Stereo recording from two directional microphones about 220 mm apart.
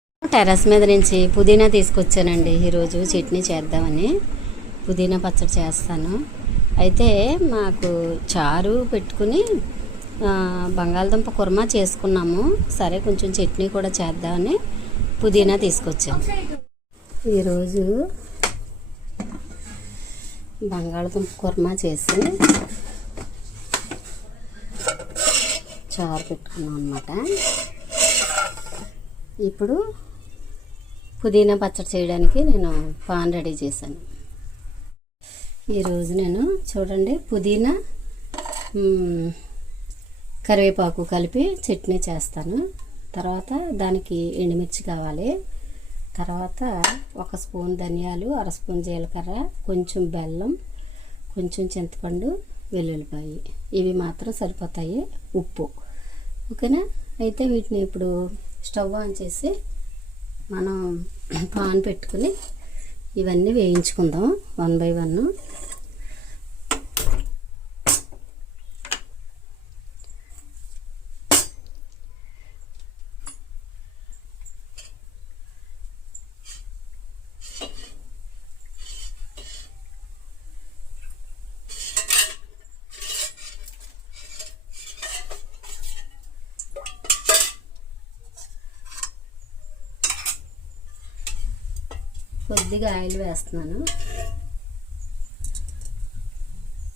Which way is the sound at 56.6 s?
25° right (ahead or behind).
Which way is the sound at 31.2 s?
Centre (ahead or behind).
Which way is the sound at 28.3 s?
10° right (ahead or behind).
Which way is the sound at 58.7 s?
45° right (ahead or behind).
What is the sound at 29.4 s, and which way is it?
Speech, 10° left (ahead or behind).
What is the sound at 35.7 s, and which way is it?
Speech, 30° right (ahead or behind).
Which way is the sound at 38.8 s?
40° right (ahead or behind).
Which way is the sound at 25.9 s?
15° left (ahead or behind).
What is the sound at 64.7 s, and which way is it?
A woman's voice, 40° right (ahead or behind).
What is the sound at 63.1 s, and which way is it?
Speech, 50° right (ahead or behind).